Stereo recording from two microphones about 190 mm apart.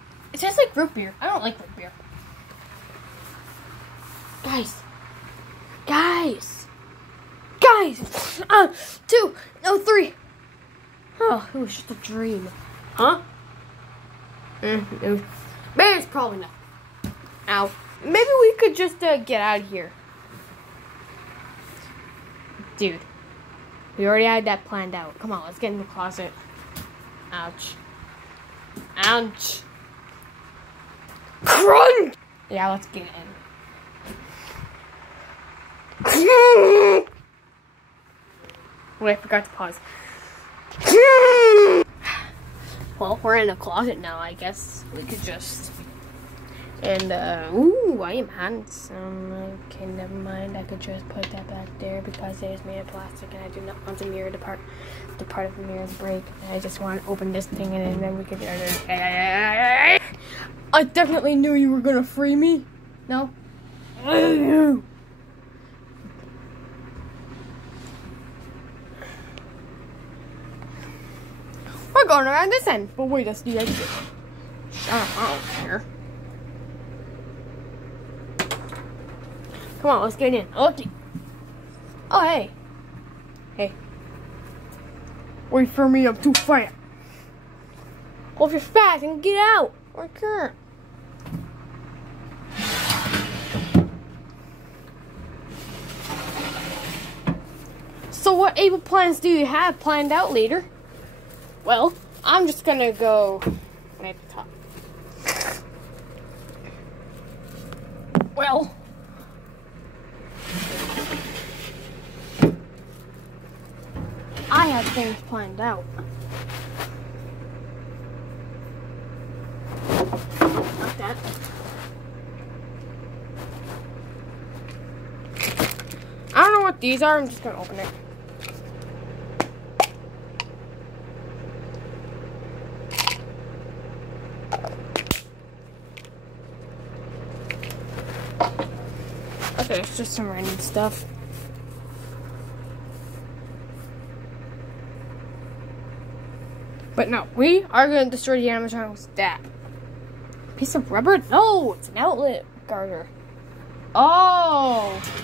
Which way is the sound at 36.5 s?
10° left (ahead or behind).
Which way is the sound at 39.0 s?
5° left (ahead or behind).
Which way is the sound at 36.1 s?
25° left (ahead or behind).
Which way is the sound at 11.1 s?
5° left (ahead or behind).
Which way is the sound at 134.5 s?
15° left (ahead or behind).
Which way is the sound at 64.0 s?
10° left (ahead or behind).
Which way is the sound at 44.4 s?
10° left (ahead or behind).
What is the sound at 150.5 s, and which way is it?
A woman's voice, 15° right (ahead or behind).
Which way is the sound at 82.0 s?
10° right (ahead or behind).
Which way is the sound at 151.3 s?
25° right (ahead or behind).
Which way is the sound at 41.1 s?
15° left (ahead or behind).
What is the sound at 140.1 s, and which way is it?
A woman's voice, 20° right (ahead or behind).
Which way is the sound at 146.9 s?
5° left (ahead or behind).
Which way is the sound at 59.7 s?
Centre (ahead or behind).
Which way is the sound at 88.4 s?
15° right (ahead or behind).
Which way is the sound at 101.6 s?
20° right (ahead or behind).